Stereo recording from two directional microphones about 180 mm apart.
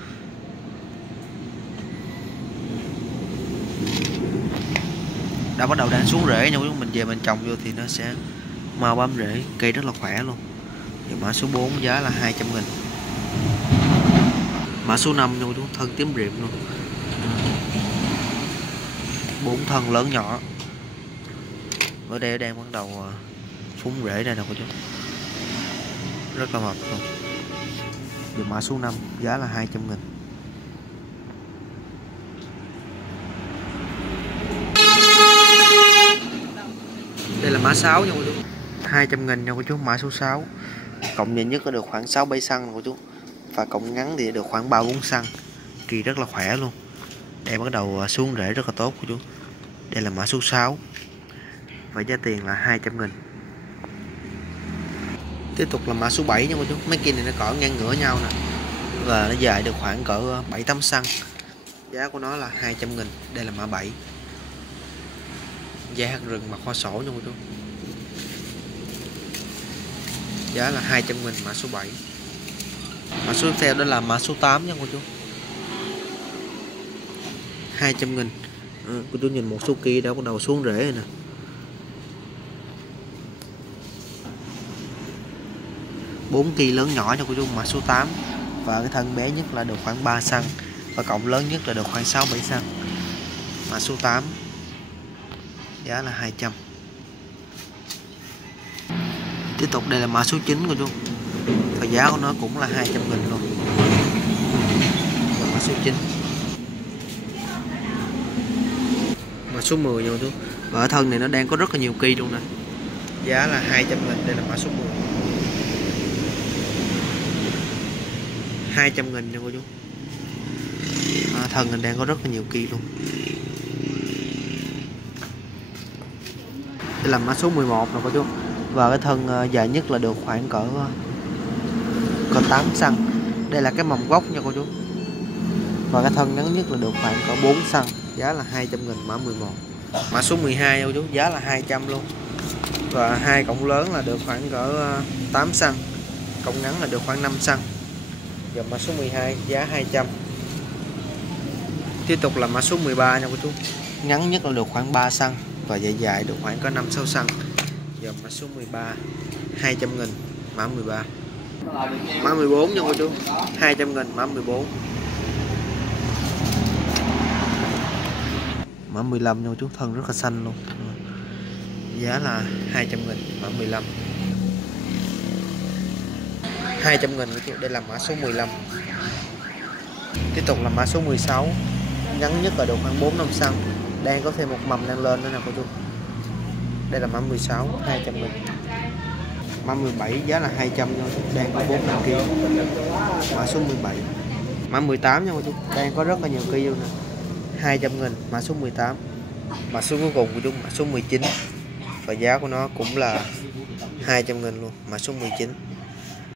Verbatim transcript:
Đã bắt đầu đang xuống rễ, nhưng nếu mình về mình trồng vô thì nó sẽ mau bám rễ, cây rất là khỏe luôn. Thì mã số bốn giá là hai trăm nghìn. Mã số năm nha chú, thân tím riệp luôn, bốn thân lớn nhỏ. Ở đây đang bắt đầu phúng rễ đây nè cô chú, rất là mập luôn. Được mã số năm giá là hai trăm nghìn. Đây là mã sáu nha cô chú, hai trăm nghìn nha cô chú. Mã số sáu cộng nhẹ nhất có được khoảng sáu bảy xăng cô chú, và cộng ngắn thì được khoảng ba bốn xăng, kỳ rất là khỏe luôn. Đây bắt đầu xuống rễ rất là tốt cô chú. Đây là mã số sáu và giá tiền là hai trăm nghìn. Tiếp tục là mã số bảy nha cô chú. Mấy kia này nó cỡ ngang ngửa nhau nè, và nó dài được khoảng cỡ bảy tám xăng. Giá của nó là hai trăm nghìn. Đây là mã bảy, da hạt rừng mặt hoa sổ nha cô chú. Giá là hai trăm nghìn mã số bảy. Mã số tiếp theo đó là mã số tám nha cô chú, hai trăm nghìn. À, cô chú nhìn một số kia đã bắt đầu xuống rễ rồi nè. bốn kỳ lớn nhỏ cho cô chú, mã số tám. Và cái thân bé nhất là được khoảng ba xăng, và cộng lớn nhất là được khoảng sáu bảy xăng. Mã số tám giá là hai trăm. Tiếp tục đây là mã số chín cô chú, và giá của nó cũng là hai trăm nghìn luôn. Và mã số chín. Mã số mười nha cô chú, và ở thân này nó đang có rất là nhiều kỳ luôn nè. Giá là hai trăm nghìn. Đây là mã số mười, hai trăm nghìn nha cô chú. À, thân mình đang có rất là nhiều kỳ luôn. Đây là mã số mười một nè cô chú, và cái thân dài nhất là được khoảng cỡ cỡ tám xăng. Đây là cái mầm gốc nha cô chú, và cái thân ngắn nhất là được khoảng cỡ bốn xăng. Giá là hai trăm nghìn mã mười một. Mã số mười hai nha cô chú, giá là hai trăm luôn, và hai cộng lớn là được khoảng cỡ tám xăng, cộng ngắn là được khoảng năm xăng. Giờ mã số mười hai giá hai trăm. Tiếp tục là mã số mười ba nha cô chú, ngắn nhất là được khoảng ba xăng, và dài dài được khoảng có năm sáu xăng. Giờ mã số mười ba hai trăm nghìn mã mười ba. Mã mười bốn nha cô chú, hai trăm nghìn mã mười bốn. Mã mười lăm nha cô chú, thân rất là xanh luôn. Giá là hai trăm nghìn mã mười lăm. hai trăm nghìn cô chú. Đây là mã số mười lăm. Tiếp tục là mã số mười sáu, ngắn nhất là được khoảng bốn năm xăng, đang có thêm một mầm đang lên nữa nè cô chú. Đây là mã mười sáu, hai trăm nghìn. Mã mười bảy giá là hai trăm nha cô chú, đang có bốn năm ki. Mã số mười bảy. Mã mười tám nha cô chú, đang có rất là nhiều ki luôn nè. hai trăm nghìn mã số mười tám. Mã số cuối cùng của chúng, mã số mười chín, và giá của nó cũng là hai trăm nghìn luôn, mã số mười chín.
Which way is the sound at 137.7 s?
15° left (ahead or behind).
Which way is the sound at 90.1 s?
10° left (ahead or behind).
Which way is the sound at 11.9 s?
Centre (ahead or behind).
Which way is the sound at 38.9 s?
10° left (ahead or behind).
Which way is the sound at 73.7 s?
25° left (ahead or behind).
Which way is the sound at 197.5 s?
5° left (ahead or behind).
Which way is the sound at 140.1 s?
Centre (ahead or behind).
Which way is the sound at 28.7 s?
15° left (ahead or behind).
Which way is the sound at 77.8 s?
20° left (ahead or behind).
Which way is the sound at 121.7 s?
20° left (ahead or behind).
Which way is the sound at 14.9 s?
Centre (ahead or behind).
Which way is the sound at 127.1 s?
5° left (ahead or behind).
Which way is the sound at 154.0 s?
25° left (ahead or behind).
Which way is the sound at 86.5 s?
10° right (ahead or behind).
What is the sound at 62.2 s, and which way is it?
Speech, 5° right (ahead or behind).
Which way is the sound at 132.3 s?
Centre (ahead or behind).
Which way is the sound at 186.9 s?
15° left (ahead or behind).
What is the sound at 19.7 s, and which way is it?
Speech, 5° left (ahead or behind).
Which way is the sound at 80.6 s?
15° right (ahead or behind).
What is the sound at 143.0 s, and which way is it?
Speech, 10° left (ahead or behind).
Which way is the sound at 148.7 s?
15° left (ahead or behind).